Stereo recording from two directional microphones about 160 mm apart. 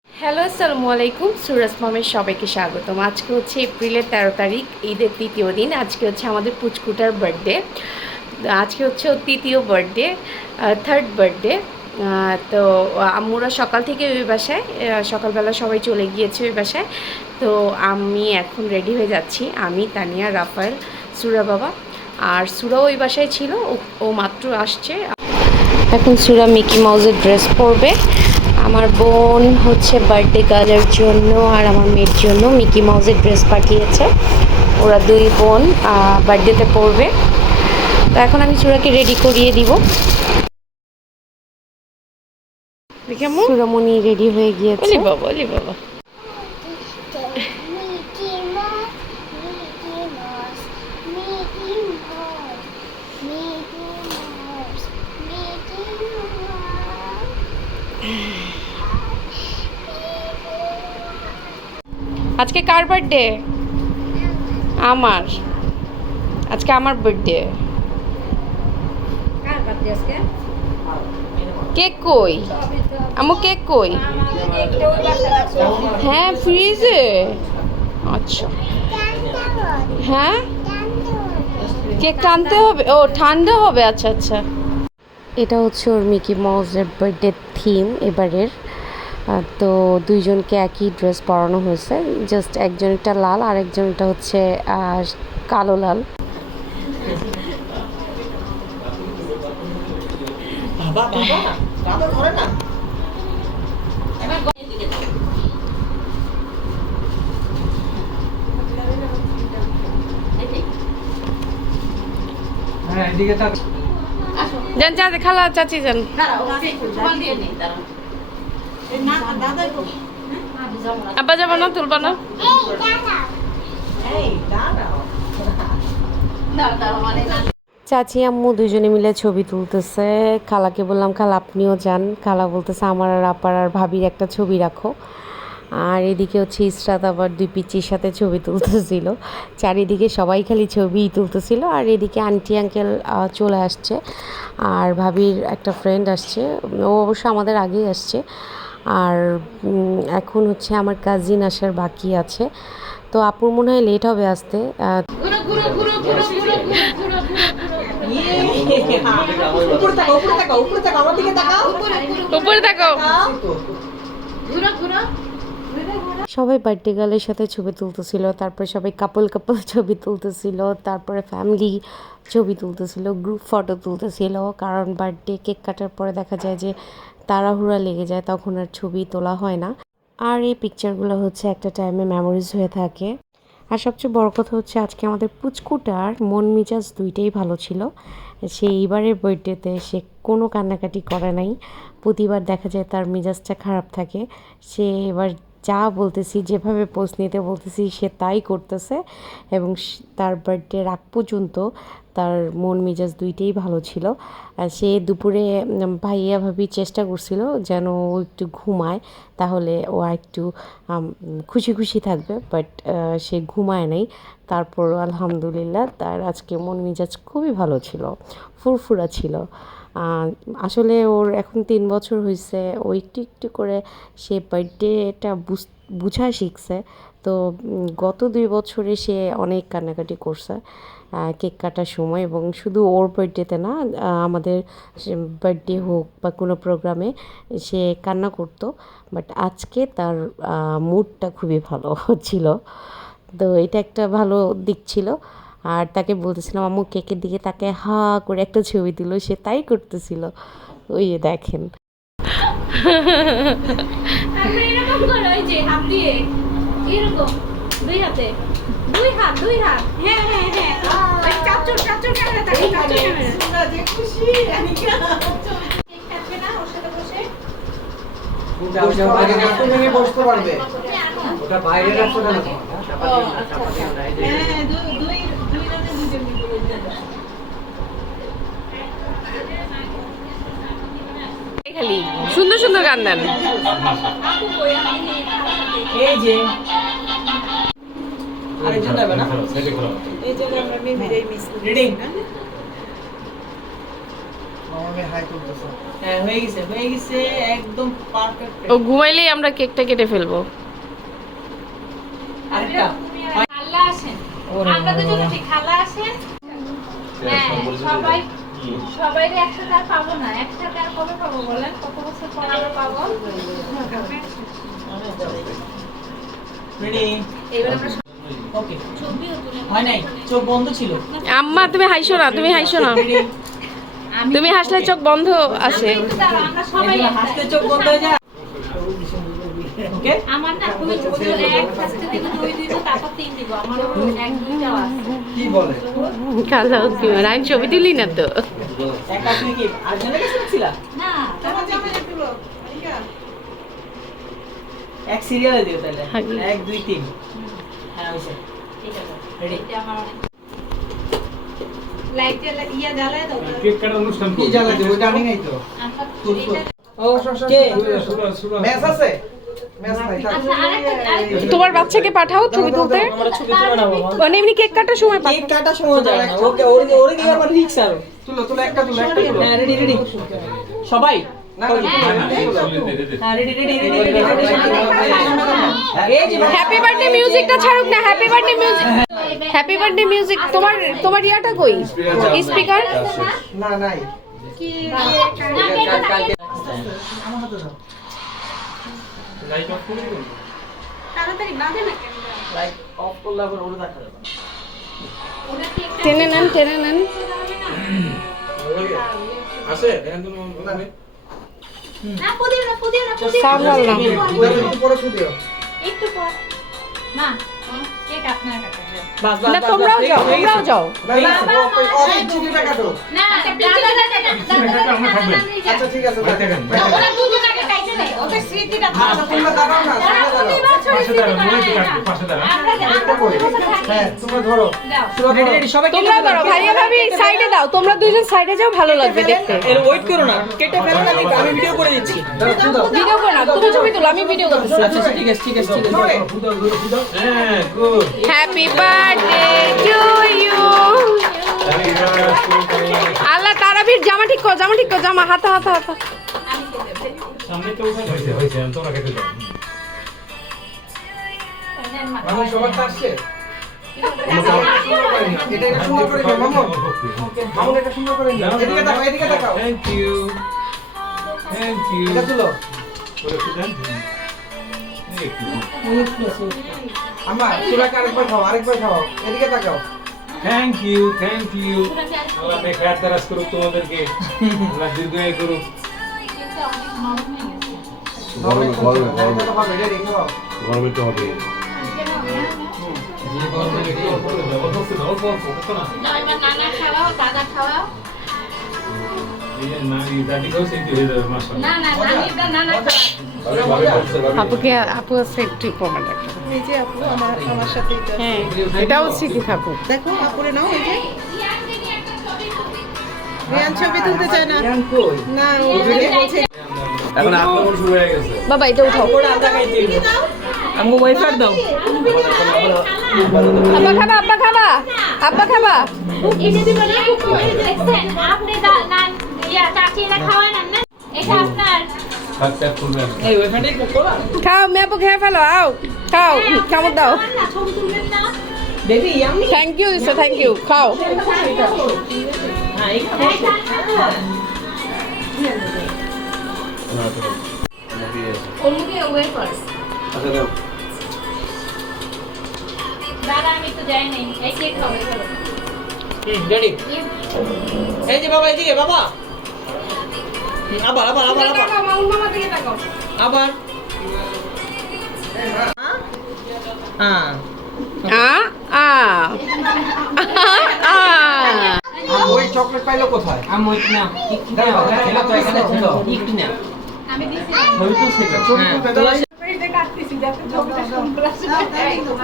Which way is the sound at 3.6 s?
5° right (ahead or behind).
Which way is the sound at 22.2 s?
5° right (ahead or behind).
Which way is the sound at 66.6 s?
5° right (ahead or behind).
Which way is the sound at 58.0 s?
10° right (ahead or behind).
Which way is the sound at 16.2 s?
5° right (ahead or behind).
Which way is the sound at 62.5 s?
5° right (ahead or behind).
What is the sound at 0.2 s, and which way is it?
A woman's voice, 5° right (ahead or behind).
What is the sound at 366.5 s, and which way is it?
Speech, 20° left (ahead or behind).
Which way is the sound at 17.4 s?
5° right (ahead or behind).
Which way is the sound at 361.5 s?
5° right (ahead or behind).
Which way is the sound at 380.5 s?
15° right (ahead or behind).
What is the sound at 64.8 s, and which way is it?
Speech, 10° right (ahead or behind).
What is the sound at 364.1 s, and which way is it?
A woman's voice, 15° right (ahead or behind).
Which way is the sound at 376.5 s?
5° right (ahead or behind).